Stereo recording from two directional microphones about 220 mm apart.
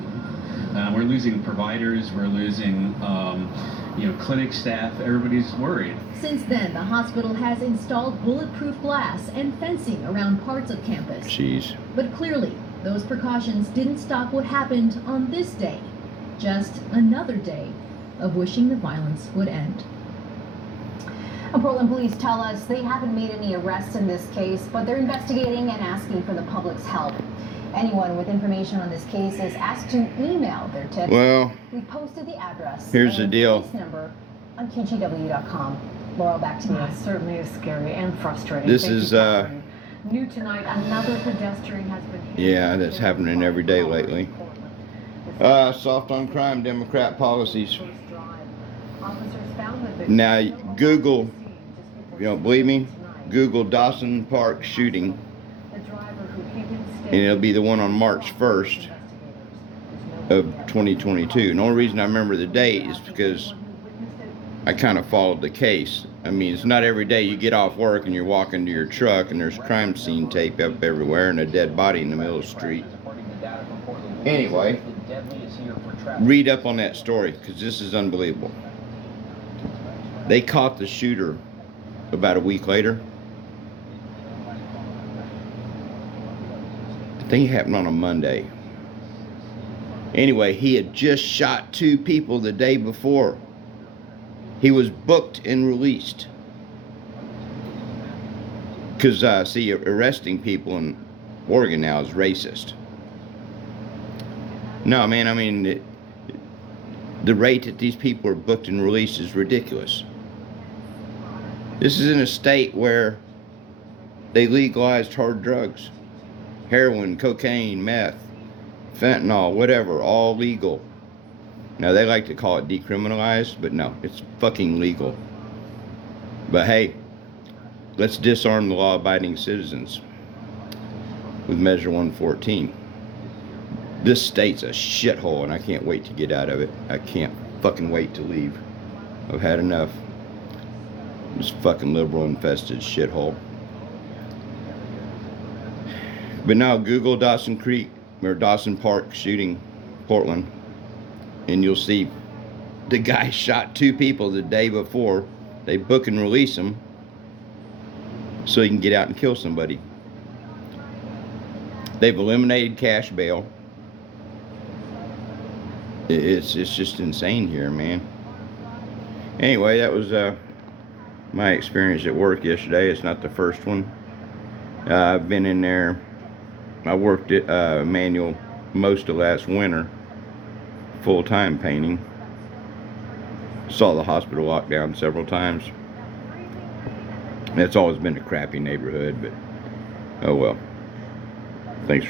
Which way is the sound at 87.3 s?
30° right (ahead or behind).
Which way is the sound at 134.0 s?
30° right (ahead or behind).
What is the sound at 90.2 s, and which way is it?
Speech, 30° right (ahead or behind).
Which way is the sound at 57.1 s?
25° right (ahead or behind).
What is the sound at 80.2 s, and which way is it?
Speech, 35° right (ahead or behind).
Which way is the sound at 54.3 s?
30° right (ahead or behind).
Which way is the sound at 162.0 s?
30° right (ahead or behind).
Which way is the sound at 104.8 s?
30° right (ahead or behind).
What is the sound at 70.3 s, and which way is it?
Speech, 30° right (ahead or behind).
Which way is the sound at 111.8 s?
40° right (ahead or behind).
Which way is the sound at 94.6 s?
30° right (ahead or behind).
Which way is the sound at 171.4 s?
Centre (ahead or behind).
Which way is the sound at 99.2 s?
30° right (ahead or behind).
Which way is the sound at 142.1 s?
30° right (ahead or behind).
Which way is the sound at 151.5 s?
30° right (ahead or behind).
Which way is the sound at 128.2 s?
30° right (ahead or behind).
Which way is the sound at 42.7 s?
35° right (ahead or behind).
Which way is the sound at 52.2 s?
20° right (ahead or behind).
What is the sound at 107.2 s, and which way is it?
Speech, 30° right (ahead or behind).